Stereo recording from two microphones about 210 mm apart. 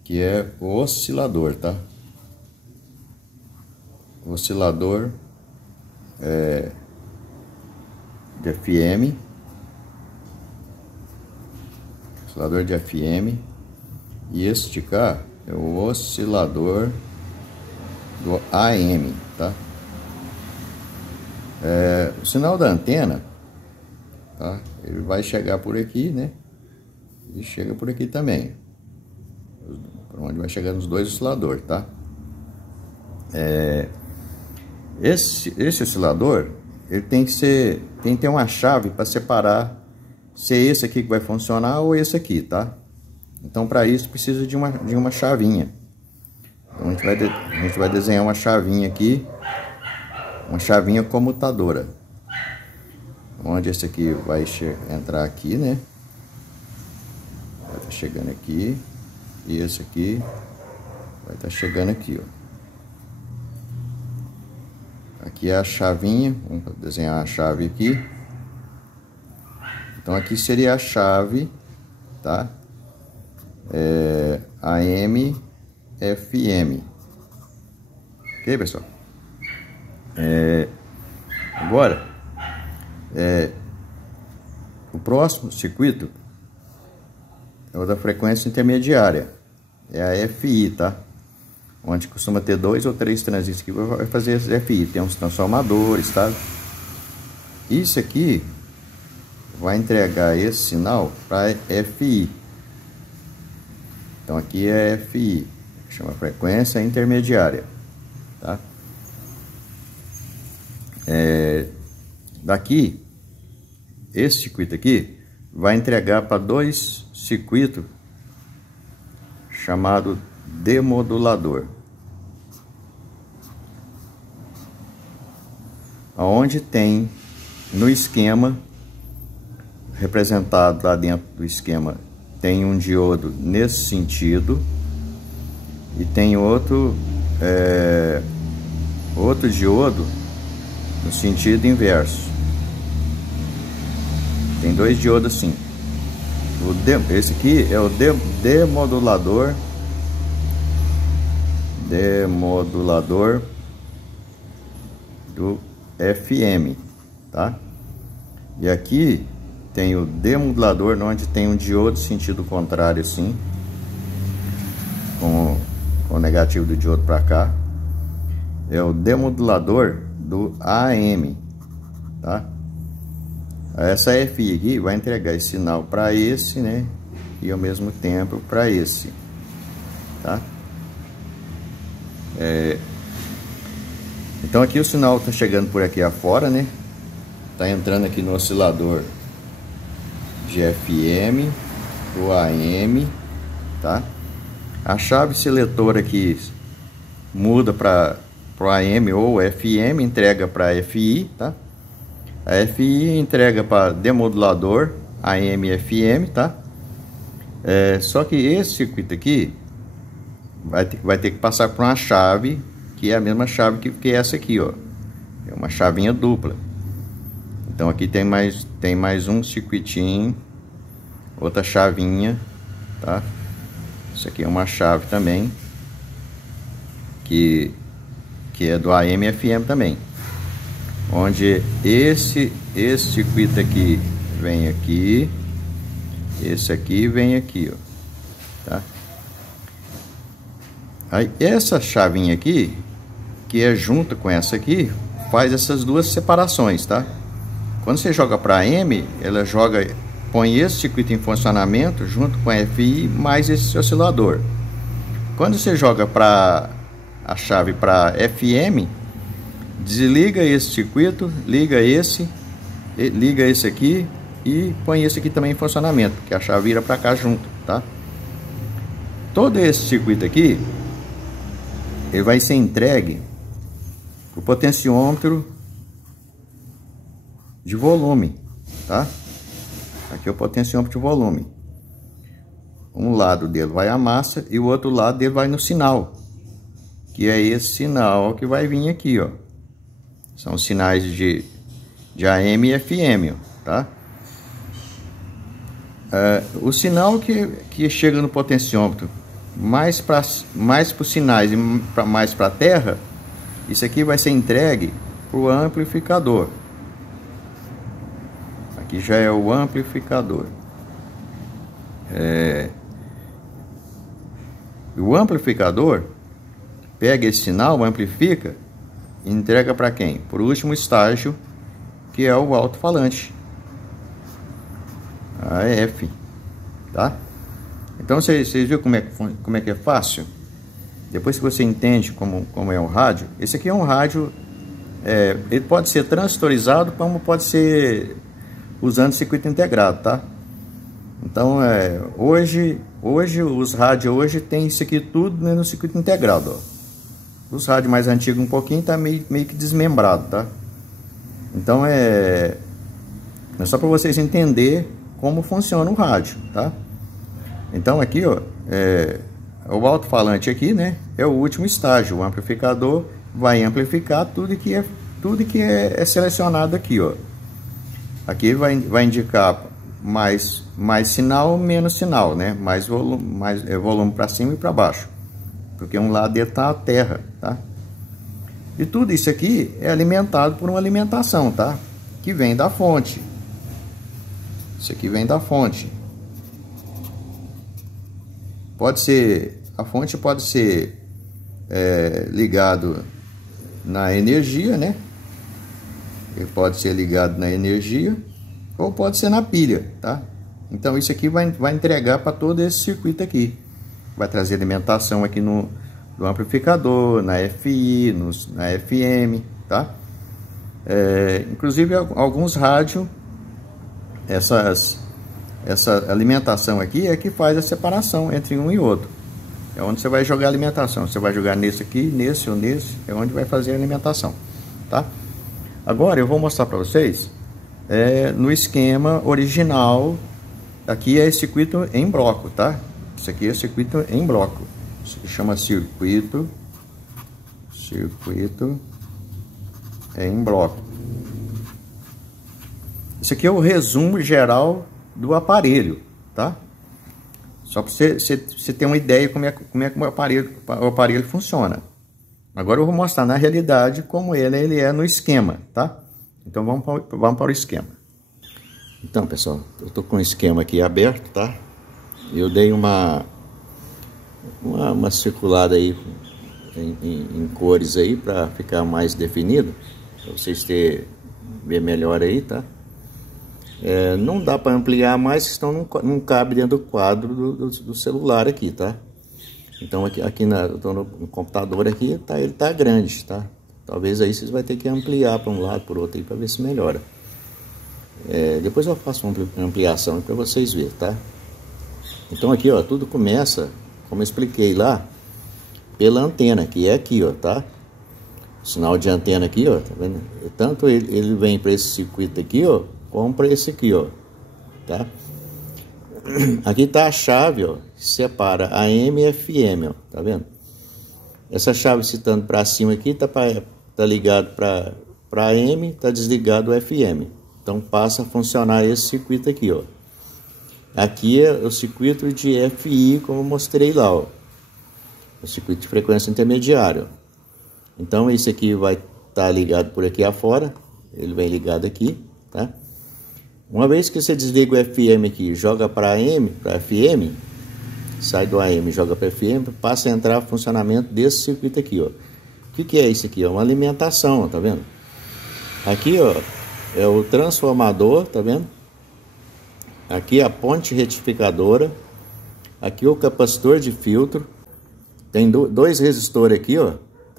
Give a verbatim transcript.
que é o oscilador, tá? O oscilador é de F M, oscilador de F M, e este cá é o oscilador do A M, tá? É, o sinal da antena, tá? Ele vai chegar por aqui, né? E chega por aqui também, por onde vai chegar nos dois osciladores, tá? É, esse, esse oscilador, ele tem que ser, tem que ter uma chave para separar se é esse aqui que vai funcionar ou esse aqui, tá? Então, para isso, precisa de uma, de uma chavinha. Então, a gente, vai de, a gente vai desenhar uma chavinha aqui, uma chavinha comutadora, onde esse aqui vai entrar aqui, né? Vai estar chegando aqui, e esse aqui vai estar chegando aqui, ó. Aqui é a chavinha, vamos desenhar a chave aqui. Então aqui seria a chave, tá? É, A M F M. Ok, pessoal? É, agora, é, o próximo circuito é o da frequência intermediária, é a F I, tá? Onde costuma ter dois ou três transistores que vai fazer esse F I. Tem uns transformadores, tá? Isso aqui vai entregar esse sinal para F I. Então aqui é F I, chama frequência intermediária, tá? É, daqui, esse circuito aqui vai entregar para dois circuitos chamado demodulador, aonde tem no esquema representado lá dentro do esquema, tem um diodo nesse sentido e tem outro é, outro diodo no sentido inverso. Tem dois diodos assim. O de, esse aqui é o de, demodulador demodulador do F M, tá? E aqui tem o demodulador, onde tem um diodo sentido contrário assim, com, com o negativo do diodo para cá. É o demodulador do A M, tá? Essa F I aqui vai entregar esse sinal para esse, né? E ao mesmo tempo para esse, tá? É, então aqui o sinal está chegando por aqui afora, né? Tá entrando aqui no oscilador de F M, o A M, tá? A chave seletora aqui muda para o A M ou F M, entrega para F I, tá? A F I entrega para demodulador A M F M, tá? É, só que esse circuito aqui vai ter, vai ter que passar por uma chave, que é a mesma chave que, que essa aqui, ó. É uma chavinha dupla. Então aqui tem mais, tem mais um circuitinho, outra chavinha, tá? Isso aqui é uma chave também, que, que é do A M F M também. Onde esse, esse circuito aqui vem aqui, esse aqui vem aqui, ó, tá? Aí essa chavinha aqui, que é junto com essa aqui, faz essas duas separações, tá? Quando você joga para A M, ela joga, põe esse circuito em funcionamento junto com a F I mais esse oscilador. Quando você joga para a chave para F M, desliga esse circuito, liga esse, liga esse aqui e põe esse aqui também em funcionamento, que a chave vira para cá junto, tá? Todo esse circuito aqui, ele vai ser entregue o potenciômetro de volume, tá? Aqui é o potenciômetro de volume. Um lado dele vai a massa e o outro lado dele vai no sinal, que é esse sinal que vai vir aqui, ó. São sinais de, de A M e F M, tá? É, o sinal que, que chega no potenciômetro mais para mais os sinais e pra, mais para a terra, isso aqui vai ser entregue para o amplificador. Aqui já é o amplificador. É, o amplificador pega esse sinal, amplifica e entrega para quem? Para o último estágio, que é o alto-falante, A F, tá? Então vocês viram como é, como é que é fácil? Depois que você entende como, como é o rádio, esse aqui é um rádio, é, ele pode ser transistorizado como pode ser usando circuito integrado, tá? Então, é, hoje, hoje, os rádios hoje tem isso aqui tudo no circuito integrado, ó. Os rádios mais antigos um pouquinho tá meio, meio que desmembrado, tá? Então, é, é só para vocês entenderem como funciona o rádio, tá? Então, aqui, ó, é, o alto-falante aqui, né, é o último estágio. O amplificador vai amplificar tudo que é, tudo que é, é selecionado aqui, ó. Aqui vai, vai indicar mais, mais sinal, menos sinal, né? Mais volume, mais é, volume para cima e para baixo, porque um lado está a terra, tá? E tudo isso aqui é alimentado por uma alimentação, tá? Que vem da fonte. Isso aqui vem da fonte. Pode ser, a fonte pode ser é, ligado na energia, né? Ele pode ser ligado na energia ou pode ser na pilha, tá? Então isso aqui vai, vai entregar para todo esse circuito aqui. Vai trazer alimentação aqui no, no amplificador, na F I, no, na F M, tá? É, inclusive alguns rádios, essas, essa alimentação aqui é que faz a separação entre um e outro. É onde você vai jogar a alimentação. Você vai jogar nesse aqui, nesse ou nesse, é onde vai fazer a alimentação, tá? Agora eu vou mostrar para vocês é, no esquema original. Aqui é circuito em bloco, tá? Isso aqui é circuito em bloco. Isso aqui chama circuito circuito em bloco. Isso aqui é o resumo geral do aparelho, tá? Só para você, você, você ter uma ideia como é, como é que o aparelho, o aparelho funciona. Agora eu vou mostrar na realidade como ele, ele é no esquema, tá? Então vamos para, vamos para o esquema. Então, pessoal, eu tô com o esquema aqui aberto, tá? Eu dei uma uma, uma circulada aí em, em, em cores aí para ficar mais definido, para vocês terem ver melhor aí, tá? É, não dá para ampliar mais, senão não, não cabe dentro do quadro do, do, do celular aqui, tá? Então aqui, aqui na, eu tô no, no computador aqui, tá, ele tá grande, tá? Talvez aí vocês vão ter que ampliar para um lado, para o outro aí, para ver se melhora. É, depois eu faço uma ampliação para vocês verem, tá? Então aqui, ó, tudo começa, como eu expliquei lá, pela antena, que é aqui, ó, tá? O sinal de antena aqui, ó, tá vendo? Tanto ele, ele vem para esse circuito aqui, ó, como para esse aqui, ó, tá? Aqui tá a chave, ó, separa A M e F M, ó, tá vendo? Essa chave citando para cima aqui tá, pra, tá ligado para para A M, tá desligado o F M. Então passa a funcionar esse circuito aqui, ó. Aqui é o circuito de F I, como eu mostrei lá, ó. O circuito de frequência intermediária, ó. Então esse aqui vai estar tá ligado por aqui afora, ele vem ligado aqui, tá? Uma vez que você desliga o F M aqui, joga para A M, para F M, sai do A M, joga para F M, passa a entrar o funcionamento desse circuito aqui, ó. O que que é isso aqui? É uma alimentação, ó, tá vendo? Aqui, ó, é o transformador, tá vendo? Aqui a ponte retificadora, aqui o capacitor de filtro, tem dois resistores aqui, ó.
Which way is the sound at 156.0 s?
15° left (ahead or behind).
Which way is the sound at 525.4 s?
20° right (ahead or behind).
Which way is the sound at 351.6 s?
15° left (ahead or behind).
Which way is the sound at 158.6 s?
15° left (ahead or behind).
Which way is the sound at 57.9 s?
20° left (ahead or behind).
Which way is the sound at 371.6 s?
10° left (ahead or behind).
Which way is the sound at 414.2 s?
10° left (ahead or behind).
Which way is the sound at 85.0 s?
15° left (ahead or behind).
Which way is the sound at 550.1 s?
25° right (ahead or behind).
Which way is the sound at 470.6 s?
10° right (ahead or behind).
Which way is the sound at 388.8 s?
15° left (ahead or behind).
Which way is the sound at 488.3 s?
20° right (ahead or behind).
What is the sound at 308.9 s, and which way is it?
Speech, 10° left (ahead or behind).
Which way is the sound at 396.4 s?
20° left (ahead or behind).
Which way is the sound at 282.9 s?
15° left (ahead or behind).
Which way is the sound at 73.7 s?
20° left (ahead or behind).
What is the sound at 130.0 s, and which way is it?
Speech, 10° left (ahead or behind).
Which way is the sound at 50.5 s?
15° left (ahead or behind).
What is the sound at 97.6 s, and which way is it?
Speech, 15° left (ahead or behind).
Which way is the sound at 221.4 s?
5° left (ahead or behind).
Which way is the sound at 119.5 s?
10° left (ahead or behind).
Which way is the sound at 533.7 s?
20° right (ahead or behind).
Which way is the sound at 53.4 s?
20° left (ahead or behind).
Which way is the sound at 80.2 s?
10° left (ahead or behind).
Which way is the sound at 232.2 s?
5° left (ahead or behind).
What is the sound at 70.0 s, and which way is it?
Speech, 20° left (ahead or behind).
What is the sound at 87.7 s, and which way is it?
Speech, 15° left (ahead or behind).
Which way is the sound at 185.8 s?
10° left (ahead or behind).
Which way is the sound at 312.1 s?
5° left (ahead or behind).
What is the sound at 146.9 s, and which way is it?
Speech, 15° left (ahead or behind).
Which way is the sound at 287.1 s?
10° left (ahead or behind).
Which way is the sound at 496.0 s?
20° right (ahead or behind).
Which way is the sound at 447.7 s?
10° left (ahead or behind).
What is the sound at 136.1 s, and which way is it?
Speech, 10° left (ahead or behind).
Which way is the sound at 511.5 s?
20° right (ahead or behind).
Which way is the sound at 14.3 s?
25° left (ahead or behind).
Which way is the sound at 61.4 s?
20° left (ahead or behind).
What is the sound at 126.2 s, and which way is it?
Speech, 10° left (ahead or behind).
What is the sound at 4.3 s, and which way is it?
Speech, 25° left (ahead or behind).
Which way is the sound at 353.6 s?
15° left (ahead or behind).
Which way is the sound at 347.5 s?
15° left (ahead or behind).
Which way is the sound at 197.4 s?
5° left (ahead or behind).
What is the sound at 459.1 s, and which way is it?
Speech, 20° right (ahead or behind).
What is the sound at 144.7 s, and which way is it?
Speech, 10° left (ahead or behind).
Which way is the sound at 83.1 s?
15° left (ahead or behind).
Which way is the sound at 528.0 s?
20° right (ahead or behind).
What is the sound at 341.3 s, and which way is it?
Speech, 15° left (ahead or behind).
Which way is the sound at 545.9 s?
25° right (ahead or behind).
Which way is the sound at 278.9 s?
10° left (ahead or behind).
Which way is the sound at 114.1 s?
5° left (ahead or behind).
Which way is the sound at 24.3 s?
20° left (ahead or behind).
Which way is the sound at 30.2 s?
25° left (ahead or behind).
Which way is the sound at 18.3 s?
20° left (ahead or behind).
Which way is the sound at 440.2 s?
15° left (ahead or behind).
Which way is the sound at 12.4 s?
20° left (ahead or behind).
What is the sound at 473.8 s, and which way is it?
Speech, 15° right (ahead or behind).